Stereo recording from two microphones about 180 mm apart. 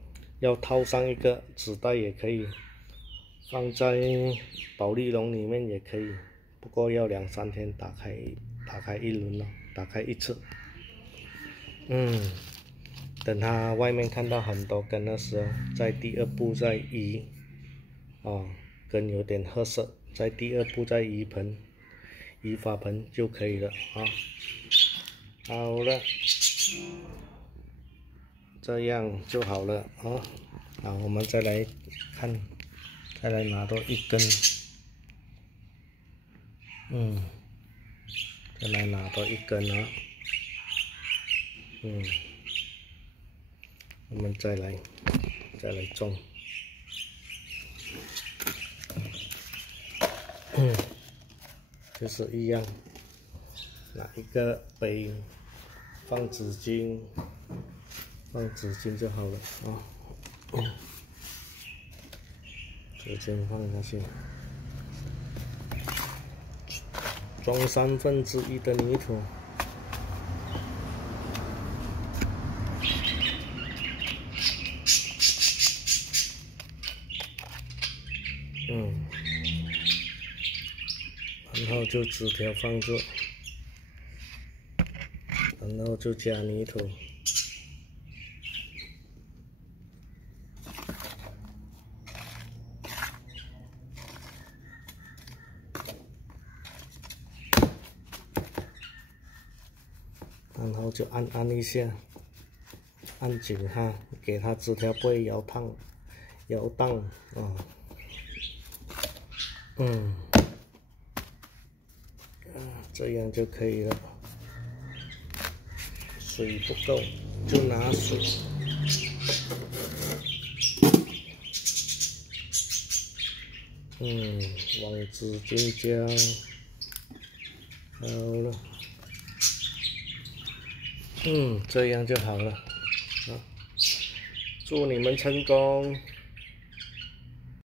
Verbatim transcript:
要套上一个纸袋也可以，放在保丽龙里面也可以，不过要两三天打开打开一轮了，打开一次。嗯，等它外面看到很多根的时候，在第二步再移，哦，根有点褐色，在第二步再移盆，移花盆就可以了啊。好了。这样就好了啊！好，我们再来看，再来拿多一根，嗯，再来拿多一根啊，嗯，我们再来，再来种，嗯，就是一样，拿一个杯放纸巾。放纸巾就好了啊，嗯、纸巾放下去，装三分之一的泥土，嗯，然后就纸条放住，然后就加泥土。然后就按按一下，按紧它，给它枝条不会摇荡，摇荡啊，嗯，这样就可以了。水不够就拿水，嗯，往纸巾加，好了。嗯，这样就好了。好，祝你们成功。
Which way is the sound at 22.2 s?
10° left (ahead or behind).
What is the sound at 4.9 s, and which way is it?
Speech, 10° left (ahead or behind).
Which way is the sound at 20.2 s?
10° left (ahead or behind).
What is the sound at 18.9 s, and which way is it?
Speech, 10° left (ahead or behind).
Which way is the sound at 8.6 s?
50° right (ahead or behind).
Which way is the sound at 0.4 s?
10° left (ahead or behind).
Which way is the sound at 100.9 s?
60° left (ahead or behind).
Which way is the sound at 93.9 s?
Centre (ahead or behind).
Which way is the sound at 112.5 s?
50° left (ahead or behind).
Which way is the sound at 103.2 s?
60° left (ahead or behind).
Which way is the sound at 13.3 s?
10° left (ahead or behind).